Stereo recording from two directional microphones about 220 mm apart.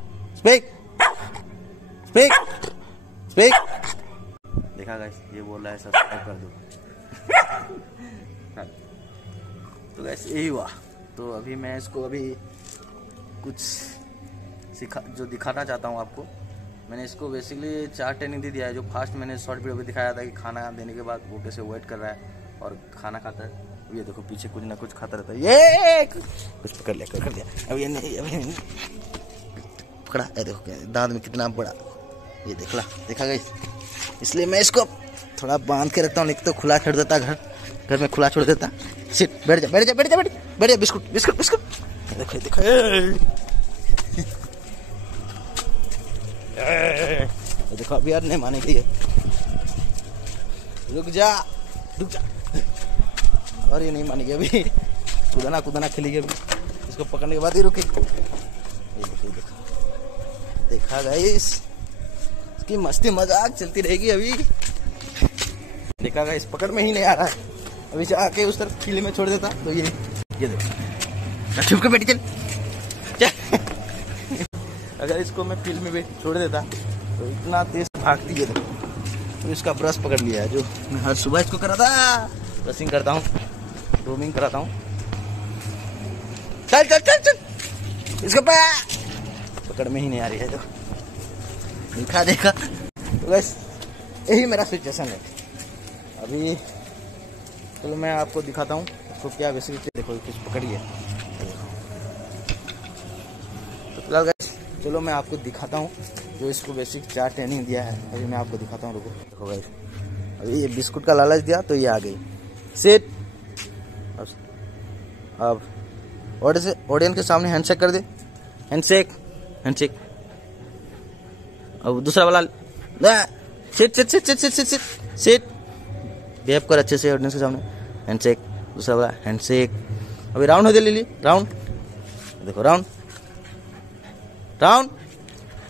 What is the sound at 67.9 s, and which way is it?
Speech, 15° left (ahead or behind).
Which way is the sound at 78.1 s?
10° right (ahead or behind).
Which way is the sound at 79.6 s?
Centre (ahead or behind).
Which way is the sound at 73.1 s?
Centre (ahead or behind).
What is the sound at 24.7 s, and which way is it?
Speech, 15° left (ahead or behind).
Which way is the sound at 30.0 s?
5° right (ahead or behind).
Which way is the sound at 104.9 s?
15° left (ahead or behind).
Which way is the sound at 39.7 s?
15° left (ahead or behind).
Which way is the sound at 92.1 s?
Centre (ahead or behind).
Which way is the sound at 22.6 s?
5° left (ahead or behind).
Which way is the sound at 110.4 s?
15° right (ahead or behind).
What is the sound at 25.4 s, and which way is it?
Speech, 40° left (ahead or behind).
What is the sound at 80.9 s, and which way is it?
Speech, 15° right (ahead or behind).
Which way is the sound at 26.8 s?
Centre (ahead or behind).